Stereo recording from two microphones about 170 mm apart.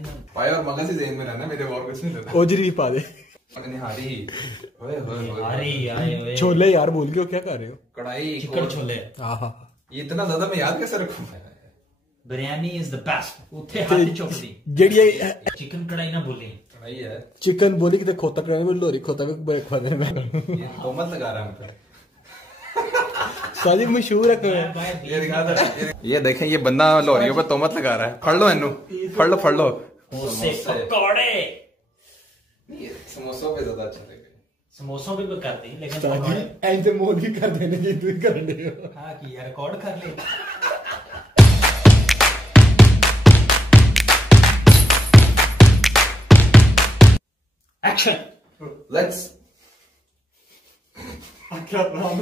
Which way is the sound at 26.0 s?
20° left (ahead or behind).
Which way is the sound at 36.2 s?
55° right (ahead or behind).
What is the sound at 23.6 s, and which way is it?
A man's voice, 45° left (ahead or behind).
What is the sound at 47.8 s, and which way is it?
Speech, 65° left (ahead or behind).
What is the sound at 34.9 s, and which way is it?
Speech, 5° left (ahead or behind).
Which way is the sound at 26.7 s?
5° left (ahead or behind).